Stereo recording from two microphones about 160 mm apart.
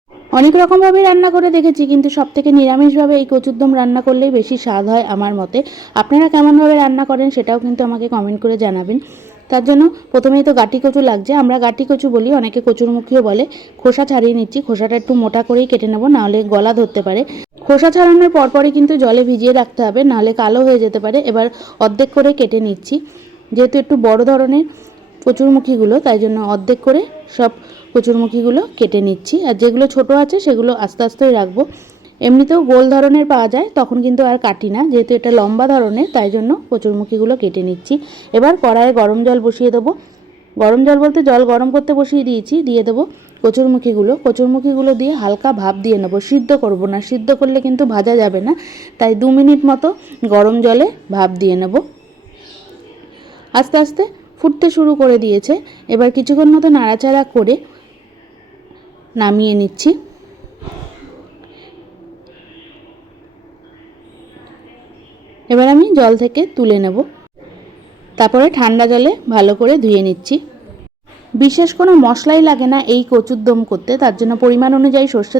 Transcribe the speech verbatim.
অনেক রকমভাবে রান্না করে দেখেছি, কিন্তু সবথেকে নিরামিষভাবে এই কচুর দম রান্না করলেই বেশি স্বাদ হয় আমার মতে। আপনারা কেমনভাবে রান্না করেন সেটাও কিন্তু আমাকে কমেন্ট করে জানাবেন। তার জন্য প্রথমেই তো গাটি কচু লাগছে, আমরা গাটি কচু বলি, অনেকে কচুরমুখীও বলে। খোসা ছাড়িয়ে নিচ্ছি, খোসাটা একটু মোটা করেই কেটে নেবো, নাহলে গলা ধরতে পারে। খোসা ছাড়ানোর পরপরই কিন্তু জলে ভিজিয়ে রাখতে হবে, নাহলে কালো হয়ে যেতে পারে। এবার অর্ধেক করে কেটে নিচ্ছি, যেহেতু একটু বড় ধরনের কচুরমুখীগুলো, তাই জন্য অর্ধেক করে সব কচুরমুখীগুলো কেটে নিচ্ছি। আর যেগুলো ছোট আছে সেগুলো আস্তে আস্তেই রাখবো। এমনিতেও গোল ধরনের পাওয়া যায়, তখন কিন্তু আর কাটি না, যেহেতু এটা লম্বা ধরনের, তাই জন্য কচুরমুখীগুলো কেটে নিচ্ছি। এবার কড়াইয়ে গরম জল বসিয়ে দেবো। গরম জল বলতে জল গরম করতে বসিয়ে দিয়েছি। দিয়ে দেবো কচুরমুখীগুলো। কচুরমুখীগুলো দিয়ে হালকা ভাপ দিয়ে নেবো, সিদ্ধ করব না, সিদ্ধ করলে কিন্তু ভাজা যাবে না। তাই দু মিনিট মতো গরম জলে ভাপ দিয়ে নেব। আস্তে আস্তে ফুটতে শুরু করে দিয়েছে। এবার কিছুক্ষণ মতো নাড়াচাড়া করে নামিয়ে নিচ্ছি। এবার আমি জল থেকে তুলে নেব, তারপরে ঠান্ডা জলে ভালো করে ধুয়ে নিচ্ছি। বিশেষ কোনো মশলাই লাগে না এই কচুর দম করতে, তার জন্য পরিমাণ অনুযায়ী সর্ষের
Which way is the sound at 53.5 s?
25° right (ahead or behind).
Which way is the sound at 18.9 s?
20° right (ahead or behind).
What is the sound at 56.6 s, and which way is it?
Speech, 25° right (ahead or behind).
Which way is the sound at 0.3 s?
20° right (ahead or behind).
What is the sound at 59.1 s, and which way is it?
Speech, 25° right (ahead or behind).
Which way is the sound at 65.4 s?
25° right (ahead or behind).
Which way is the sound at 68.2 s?
25° right (ahead or behind).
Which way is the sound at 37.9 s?
25° right (ahead or behind).